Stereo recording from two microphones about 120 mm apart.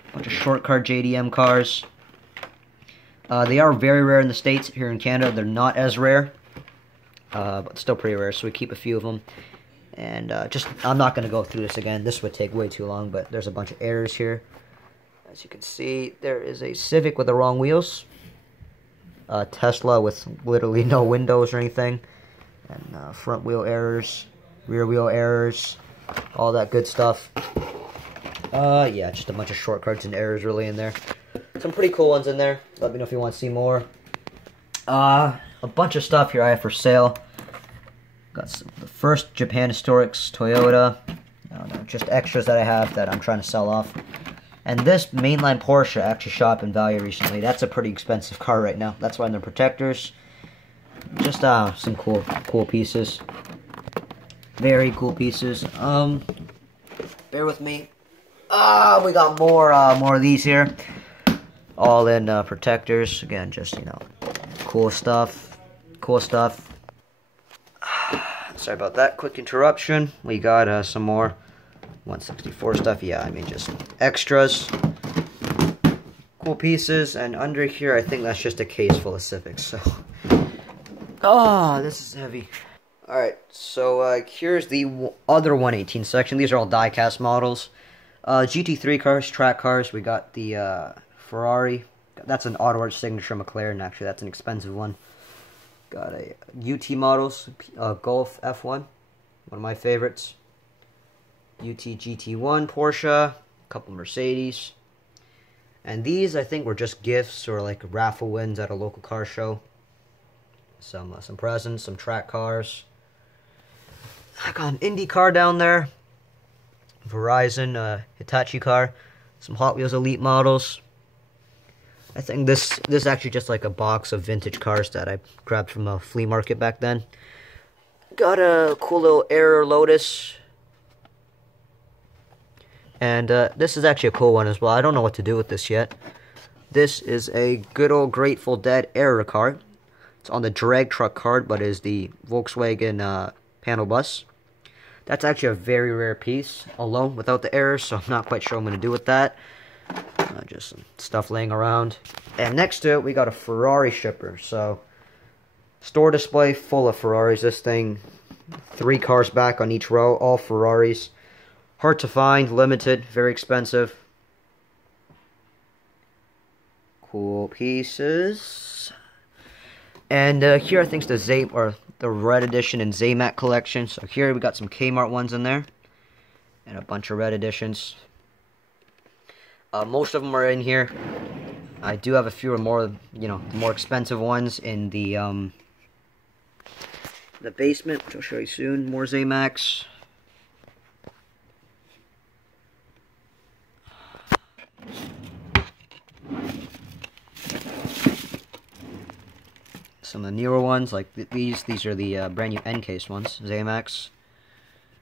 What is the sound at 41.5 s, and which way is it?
Speech, 25° left (ahead or behind).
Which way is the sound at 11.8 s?
60° right (ahead or behind).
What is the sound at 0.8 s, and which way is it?
Speech, 5° left (ahead or behind).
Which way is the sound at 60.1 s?
15° right (ahead or behind).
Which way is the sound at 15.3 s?
15° right (ahead or behind).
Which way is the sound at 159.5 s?
10° left (ahead or behind).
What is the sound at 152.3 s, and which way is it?
Speech, 10° left (ahead or behind).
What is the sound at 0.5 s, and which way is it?
Speech, 15° right (ahead or behind).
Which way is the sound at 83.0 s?
Centre (ahead or behind).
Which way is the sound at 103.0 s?
10° right (ahead or behind).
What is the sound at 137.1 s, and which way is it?
Speech, 30° left (ahead or behind).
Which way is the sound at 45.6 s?
Centre (ahead or behind).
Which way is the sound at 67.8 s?
15° right (ahead or behind).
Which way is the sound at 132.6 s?
5° right (ahead or behind).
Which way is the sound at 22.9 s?
25° right (ahead or behind).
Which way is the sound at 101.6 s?
35° left (ahead or behind).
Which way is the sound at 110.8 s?
10° left (ahead or behind).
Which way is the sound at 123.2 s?
15° right (ahead or behind).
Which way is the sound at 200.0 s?
Centre (ahead or behind).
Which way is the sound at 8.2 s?
5° left (ahead or behind).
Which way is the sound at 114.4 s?
5° left (ahead or behind).